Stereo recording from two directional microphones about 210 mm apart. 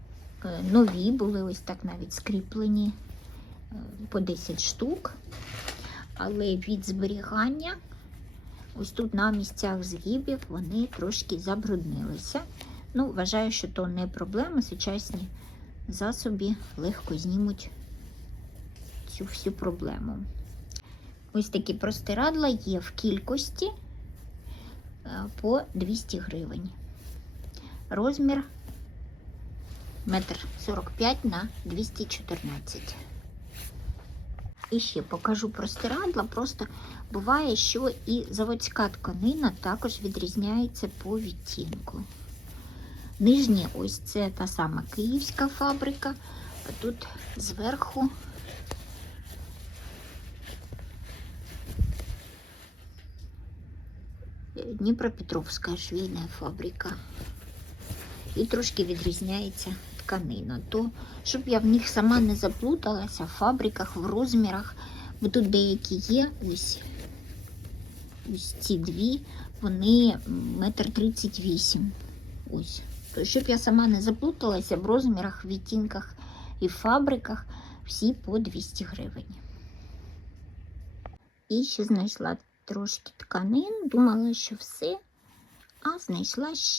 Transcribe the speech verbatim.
нові, були ось так навіть скріплені по десять штук. Але від зберігання ось тут на місцях згибів вони трошки забруднилися. Ну, вважаю, що то не проблема, сучасні засоби легко знімуть цю всю проблему. Ось такі простирадла є в кількості по двісті гривень. Розмір метр сорок п'ять на двісті чотирнадцять. І ще покажу простирадла. Просто буває, що і заводська тканина також відрізняється по відтінку. Нижнє ось це та сама київська фабрика, а тут зверху Дніпропетровська швейна фабрика. І трошки відрізняється тканина. То, щоб я в них сама не заплуталася, в фабриках, в розмірах, бо тут деякі є, ось, ось ці дві, вони метр тридцять вісім. Ось. То, щоб я сама не заплуталася, в розмірах, в відтінках і в фабриках всі по двісті гривень. І ще знайшла трошки тканин, думала, що все, а знайшла ще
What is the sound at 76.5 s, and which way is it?
A woman's voice, centre (ahead or behind).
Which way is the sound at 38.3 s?
15° left (ahead or behind).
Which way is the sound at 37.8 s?
5° right (ahead or behind).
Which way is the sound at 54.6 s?
15° left (ahead or behind).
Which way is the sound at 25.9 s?
Centre (ahead or behind).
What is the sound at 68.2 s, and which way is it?
A woman's voice, centre (ahead or behind).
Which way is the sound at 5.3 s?
10° left (ahead or behind).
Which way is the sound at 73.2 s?
20° left (ahead or behind).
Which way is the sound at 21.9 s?
Centre (ahead or behind).